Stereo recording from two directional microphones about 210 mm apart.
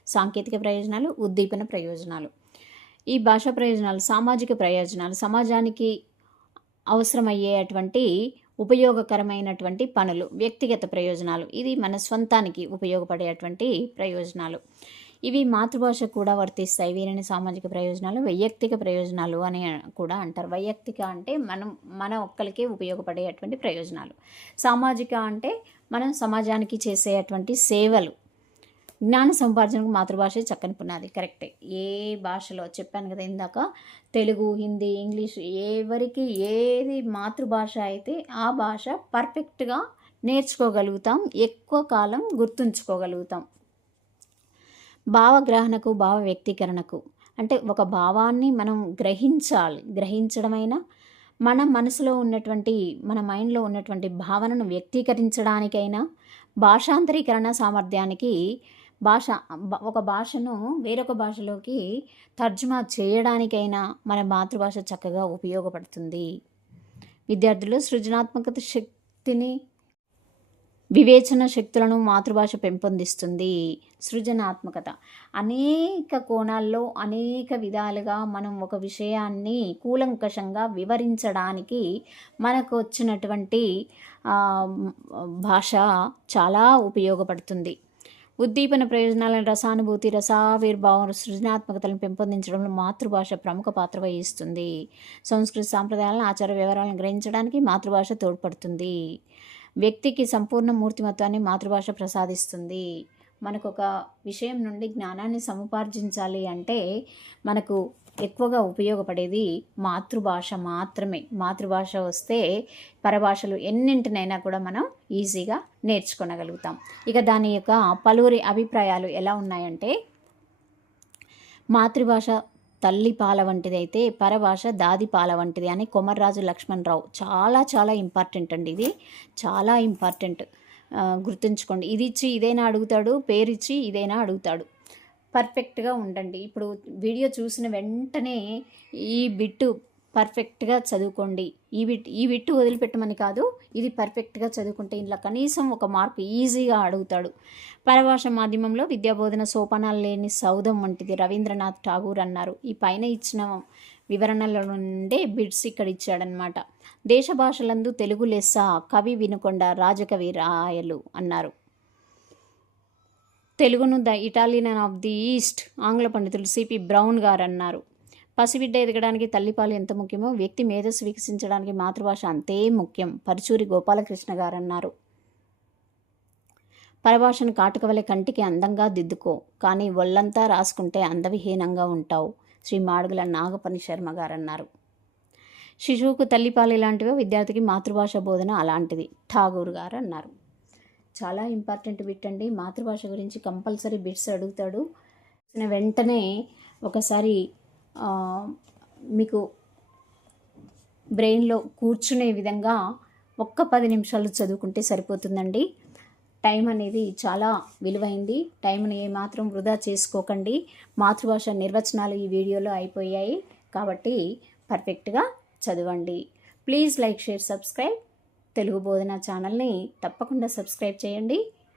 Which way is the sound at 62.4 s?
Centre (ahead or behind).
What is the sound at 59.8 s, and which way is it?
Speech, 15° left (ahead or behind).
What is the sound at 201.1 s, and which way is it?
A woman's voice, 5° left (ahead or behind).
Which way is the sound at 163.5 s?
35° right (ahead or behind).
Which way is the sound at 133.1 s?
30° right (ahead or behind).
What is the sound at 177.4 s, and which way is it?
Speech, 30° right (ahead or behind).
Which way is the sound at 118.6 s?
10° right (ahead or behind).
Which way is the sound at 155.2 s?
30° right (ahead or behind).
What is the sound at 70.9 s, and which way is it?
Speech, 35° right (ahead or behind).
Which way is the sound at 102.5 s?
5° right (ahead or behind).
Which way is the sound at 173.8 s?
15° right (ahead or behind).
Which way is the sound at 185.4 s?
30° right (ahead or behind).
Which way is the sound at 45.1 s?
30° right (ahead or behind).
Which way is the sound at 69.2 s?
15° right (ahead or behind).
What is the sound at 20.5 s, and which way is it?
Speech, centre (ahead or behind).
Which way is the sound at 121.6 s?
30° right (ahead or behind).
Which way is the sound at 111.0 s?
5° right (ahead or behind).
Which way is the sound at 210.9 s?
15° right (ahead or behind).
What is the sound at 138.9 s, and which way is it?
A woman's voice, 20° right (ahead or behind).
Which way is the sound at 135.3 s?
10° right (ahead or behind).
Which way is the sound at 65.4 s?
10° right (ahead or behind).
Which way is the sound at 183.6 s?
10° right (ahead or behind).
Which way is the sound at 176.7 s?
30° right (ahead or behind).